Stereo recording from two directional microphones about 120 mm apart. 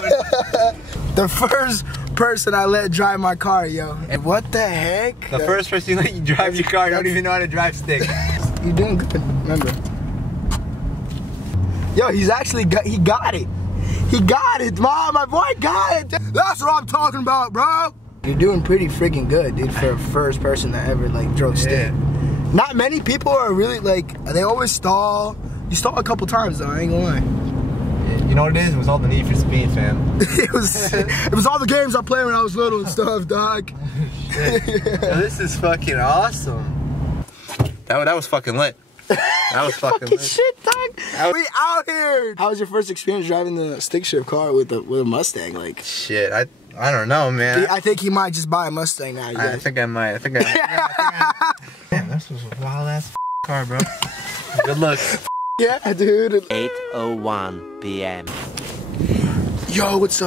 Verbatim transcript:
The first person I let drive my car, yo. And what the heck? The first person you let you drive your car, you don't even know how to drive stick. You're doing good, remember. Yo, he's actually got, he got it. He got it, Mom, my boy got it. That's what I'm talking about, bro. You're doing pretty freaking good, dude, for a first person that ever, like, drove stick. Yeah. Not many people are really, like, they always stall. You stalled a couple times, though, I ain't gonna lie. You know what it is? It was all the Need for Speed, fam. it was it was all the games I played when I was little and stuff, dog. Shit. Yo, this is fucking awesome. That, that was fucking lit. That was fucking, fucking lit. Shit, dog. We out here. How was your first experience driving the stick shift car with a, with a Mustang? Like, shit, I I don't know, man. I think he might just buy a Mustang now. I, I think I might. I think I might. Yeah, I think I, damn, this was a wild ass car, bro. Good looks. Yeah, dude. eight oh one p m Yo, what's up?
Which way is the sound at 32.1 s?
10° left (ahead or behind).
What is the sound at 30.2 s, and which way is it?
Speech, 20° left (ahead or behind).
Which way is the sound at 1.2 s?
20° left (ahead or behind).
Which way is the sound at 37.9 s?
25° left (ahead or behind).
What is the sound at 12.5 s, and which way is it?
Speech, 15° left (ahead or behind).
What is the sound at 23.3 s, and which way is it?
Speech, 25° left (ahead or behind).